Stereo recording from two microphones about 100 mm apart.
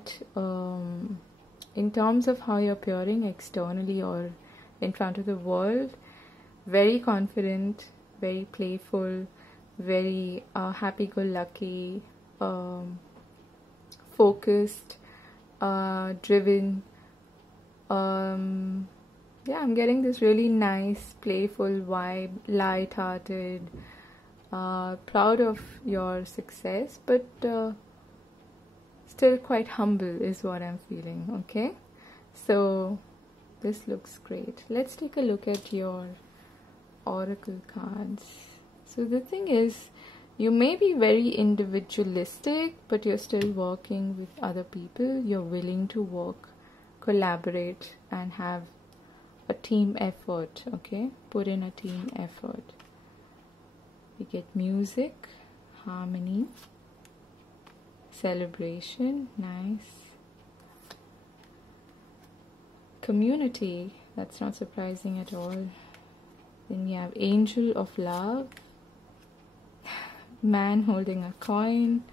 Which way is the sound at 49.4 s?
50° left (ahead or behind).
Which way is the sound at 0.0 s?
45° left (ahead or behind).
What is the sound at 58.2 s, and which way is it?
Speech, 55° left (ahead or behind).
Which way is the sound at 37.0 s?
35° left (ahead or behind).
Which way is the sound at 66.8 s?
55° left (ahead or behind).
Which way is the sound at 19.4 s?
30° left (ahead or behind).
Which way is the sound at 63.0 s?
80° left.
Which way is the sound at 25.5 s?
25° left (ahead or behind).